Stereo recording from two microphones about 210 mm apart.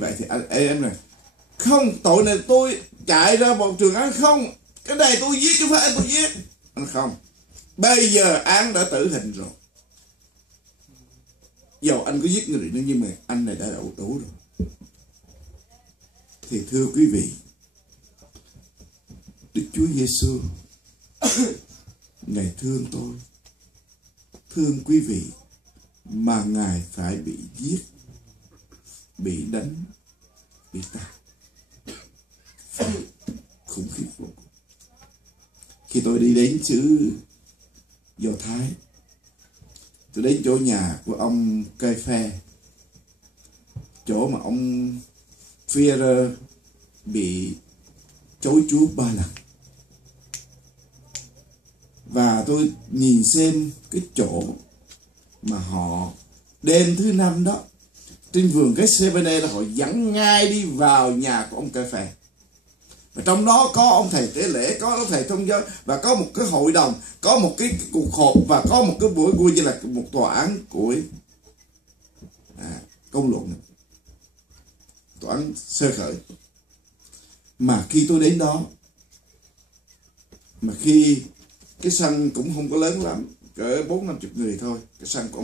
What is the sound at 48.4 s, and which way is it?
Speech, 50° left (ahead or behind).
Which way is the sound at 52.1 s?
50° left (ahead or behind).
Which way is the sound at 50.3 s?
5° left (ahead or behind).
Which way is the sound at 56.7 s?
45° left (ahead or behind).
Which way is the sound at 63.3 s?
45° left (ahead or behind).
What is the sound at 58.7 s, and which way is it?
Speech, 45° left (ahead or behind).